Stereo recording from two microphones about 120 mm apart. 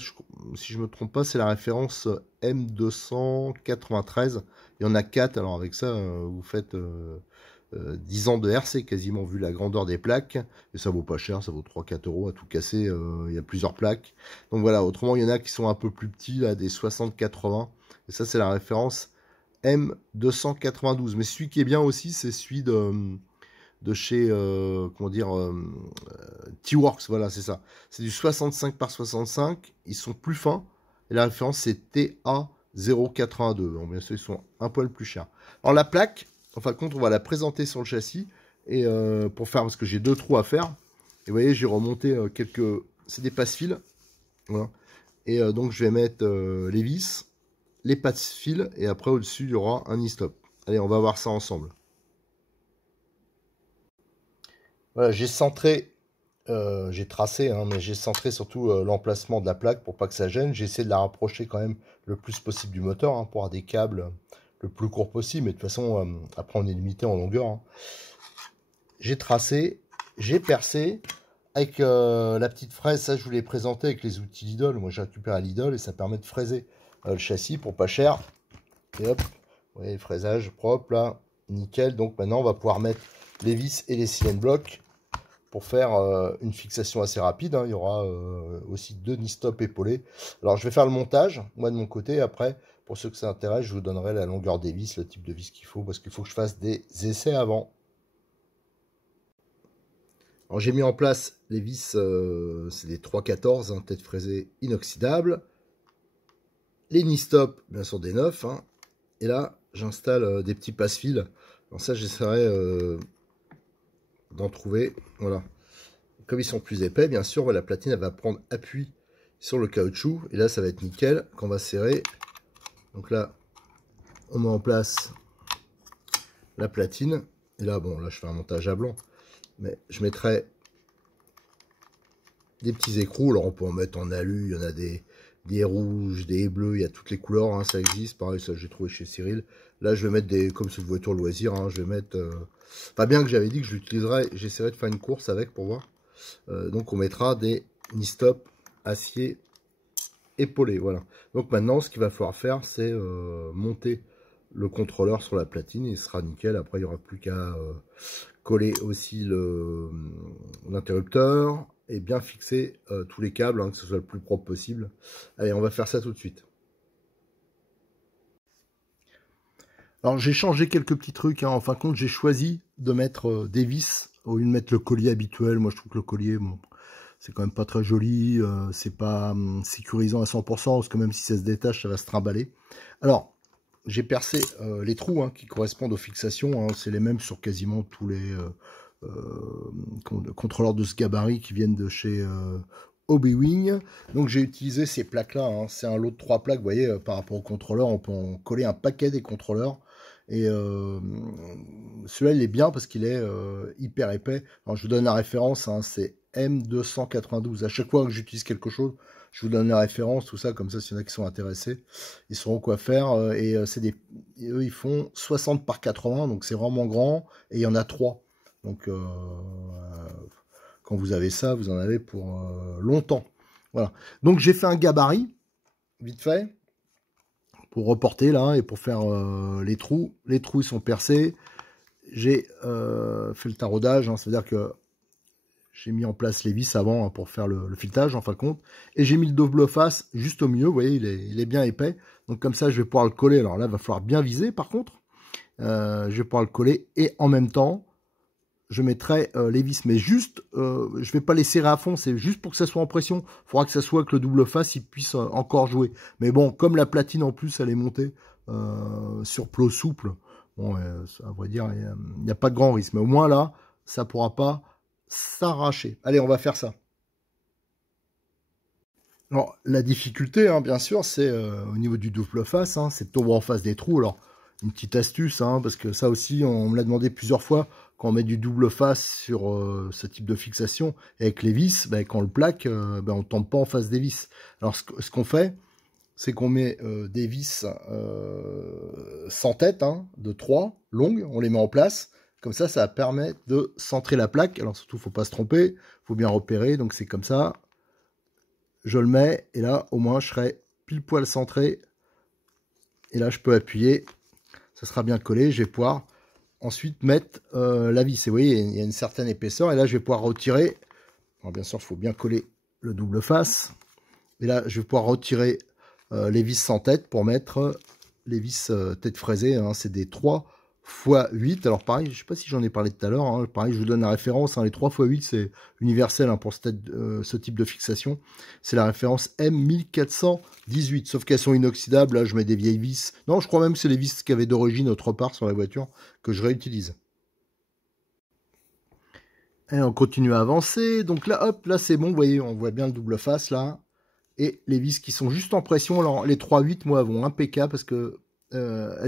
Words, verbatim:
je, si je ne me trompe pas, c'est la référence M deux cent quatre-vingt-treize. Il y en a quatre, alors avec ça, euh, vous faites euh, euh, dix ans de R C quasiment, vu la grandeur des plaques. Et ça vaut pas cher, ça vaut trois à quatre euros à tout casser, euh, il y a plusieurs plaques. Donc voilà, autrement, il y en a qui sont un peu plus petits, là, des soixante quatre-vingts. Et ça, c'est la référence M deux cent quatre-vingt-douze. Mais celui qui est bien aussi, c'est celui de... de chez, euh, comment dire, euh, T-Works, voilà, c'est ça. C'est du soixante-cinq par soixante-cinq, ils sont plus fins, et la référence c'est T A zéro quatre-vingt-deux, donc bien sûr ils sont un poil plus chers. Alors la plaque, en fin de compte, on va la présenter sur le châssis, et euh, pour faire, parce que j'ai deux trous à faire, et vous voyez, j'ai remonté euh, quelques, c'est des passe-fils, voilà, et euh, donc je vais mettre euh, les vis, les passe-fils, et après au-dessus il y aura un e-stop. Allez, on va voir ça ensemble. Voilà, j'ai centré, euh, j'ai tracé, hein, mais j'ai centré surtout euh, l'emplacement de la plaque pour pas que ça gêne. J'ai essayé de la rapprocher quand même le plus possible du moteur, hein, pour avoir des câbles le plus court possible. Mais de toute façon, euh, après on est limité en longueur. Hein. J'ai tracé, j'ai percé avec euh, la petite fraise. Ça, je vous l'ai présenté avec les outils Lidl. Moi, j'ai récupéré à Lidl et ça permet de fraiser euh, le châssis pour pas cher. Et hop, vous voyez, fraisage propre là, nickel. Donc maintenant, on va pouvoir mettre les vis et les cylindres blocs pour faire euh, une fixation assez rapide. Hein. Il y aura euh, aussi deux knee-stop épaulés. Alors je vais faire le montage, moi de mon côté. Après, pour ceux que ça intéresse, je vous donnerai la longueur des vis, le type de vis qu'il faut, parce qu'il faut que je fasse des essais avant. Alors j'ai mis en place les vis, euh, c'est des trois quatorze, hein, tête fraisée inoxydable. Les knee-stop, bien sûr des neuf. Hein. Et là, j'installe euh, des petits passe-fils. Alors ça, j'essaierai... Euh, d'en trouver, voilà. Comme ils sont plus épais, bien sûr, la platine elle va prendre appui sur le caoutchouc et là ça va être nickel quand on va serrer. Donc là on met en place la platine et là bon là je fais un montage à blanc, mais je mettrai des petits écrous. Alors on peut en mettre en alu, il y en a des, des rouges, des bleus, il y a toutes les couleurs, hein, ça existe, pareil ça j'ai trouvé chez Cyril. Là je vais mettre des, comme c'est une voiture loisir, hein, je vais mettre euh, enfin bien que j'avais dit que je l'utiliserais, j'essaierai de faire une course avec pour voir. Euh, donc on mettra des knee-stop acier épaulés, voilà. Donc maintenant ce qu'il va falloir faire c'est euh, monter le contrôleur sur la platine et il sera nickel. Après il n'y aura plus qu'à euh, coller aussi l'interrupteur et bien fixer euh, tous les câbles, hein, que ce soit le plus propre possible. Allez, on va faire ça tout de suite. Alors j'ai changé quelques petits trucs, hein. En fin de compte j'ai choisi de mettre euh, des vis au lieu de mettre le collier habituel. Moi je trouve que le collier, bon, c'est quand même pas très joli, euh, c'est pas hum, sécurisant à cent pour cent, parce que même si ça se détache ça va se trimballer. Alors j'ai percé euh, les trous, hein, qui correspondent aux fixations, hein. C'est les mêmes sur quasiment tous les, euh, euh, contrôleurs de ce gabarit qui viennent de chez euh, Hobbywing. Donc j'ai utilisé ces plaques-là. Hein. C'est un lot de trois plaques. Vous voyez, euh, par rapport aux contrôleurs, on peut en coller un paquet des contrôleurs. Et euh, celui-là, il est bien parce qu'il est euh, hyper épais. Alors, je vous donne la référence, hein, c'est M deux cent quatre-vingt-douze. À chaque fois que j'utilise quelque chose, je vous donne la référence, tout ça, comme ça, s'il y en a qui sont intéressés, ils sauront quoi faire. Et euh, c'est des, eux, ils font soixante par quatre-vingts, donc c'est vraiment grand. Et il y en a trois. Donc, euh, quand vous avez ça, vous en avez pour euh, longtemps. Voilà. Donc, j'ai fait un gabarit, vite fait, pour reporter là et pour faire euh, les trous. Les trous ils sont percés. J'ai euh, fait le taraudage, hein, c'est-à-dire que j'ai mis en place les vis avant hein, pour faire le, le filetage en fin de compte. Et j'ai mis le double face juste au milieu. Vous voyez, il est, il est bien épais. Donc comme ça, je vais pouvoir le coller. Alors là, il va falloir bien viser par contre. Euh, je vais pouvoir le coller et en même temps, je mettrai euh, les vis. Mais juste, euh, je ne vais pas les serrer à fond. C'est juste pour que ça soit en pression. Il faudra que ça soit que le double face, il puisse euh, encore jouer. Mais bon, comme la platine en plus, elle est montée euh, sur plot souple. Bon, euh, à vrai dire, il n'y a, a pas de grand risque. Mais au moins là, ça ne pourra pas s'arracher. Allez, on va faire ça. Alors, la difficulté, hein, bien sûr, c'est euh, au niveau du double face. Hein, c'est de tomber en face des trous. Alors, une petite astuce, hein, parce que ça aussi, on me l'a demandé plusieurs fois. Quand on met du double face sur euh, ce type de fixation, et avec les vis, ben, quand on le plaque, euh, ben, on ne tombe pas en face des vis. Alors ce, ce qu'on fait, c'est qu'on met euh, des vis euh, sans tête, hein, de trois, longues, on les met en place. Comme ça, ça permet de centrer la plaque. Alors surtout, il ne faut pas se tromper, il faut bien repérer. Donc c'est comme ça. Je le mets, et là, au moins, je serai pile poil centré. Et là, je peux appuyer. Ça sera bien collé. Je vais pouvoir ensuite mettre euh, la vis. Et vous voyez, il y a une certaine épaisseur. Et là, je vais pouvoir retirer. Alors, bien sûr, il faut bien coller le double face. Et là, je vais pouvoir retirer euh, les vis sans tête pour mettre les vis euh, tête fraisée. Hein. C'est des trois fois huit. Alors, pareil, je ne sais pas si j'en ai parlé tout à l'heure. Hein. Pareil, je vous donne la référence. Hein. Les trois fois huit, c'est universel hein, pour ce, tête, euh, ce type de fixation. C'est la référence M mille quatre cent dix-huit. Sauf qu'elles sont inoxydables. Là, je mets des vieilles vis. Non, je crois même que c'est les vis qu'il y avait d'origine autre part sur la voiture que je réutilise. Et on continue à avancer. Donc là, hop, là, c'est bon. Vous voyez, on voit bien le double face là. Et les vis qui sont juste en pression. Alors, les trois huit, moi, vont impeccable parce que euh,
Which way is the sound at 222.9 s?
Centre (ahead or behind).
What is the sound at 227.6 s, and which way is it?
Speech, 10° left (ahead or behind).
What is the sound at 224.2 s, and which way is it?
Speech, 15° left (ahead or behind).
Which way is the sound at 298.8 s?
20° left (ahead or behind).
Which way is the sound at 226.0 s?
5° right (ahead or behind).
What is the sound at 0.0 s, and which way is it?
Speech, 5° left (ahead or behind).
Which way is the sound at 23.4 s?
Centre (ahead or behind).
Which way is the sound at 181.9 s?
5° left (ahead or behind).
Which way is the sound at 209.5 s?
15° left (ahead or behind).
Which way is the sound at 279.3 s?
10° left (ahead or behind).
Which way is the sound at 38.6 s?
15° left (ahead or behind).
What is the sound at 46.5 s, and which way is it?
Speech, 5° left (ahead or behind).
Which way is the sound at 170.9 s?
30° left (ahead or behind).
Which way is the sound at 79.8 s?
Centre (ahead or behind).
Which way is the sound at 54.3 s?
Centre (ahead or behind).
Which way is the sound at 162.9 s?
15° left (ahead or behind).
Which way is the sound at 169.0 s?
Centre (ahead or behind).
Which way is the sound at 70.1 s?
10° left (ahead or behind).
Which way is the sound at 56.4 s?
5° left (ahead or behind).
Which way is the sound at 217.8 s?
10° right (ahead or behind).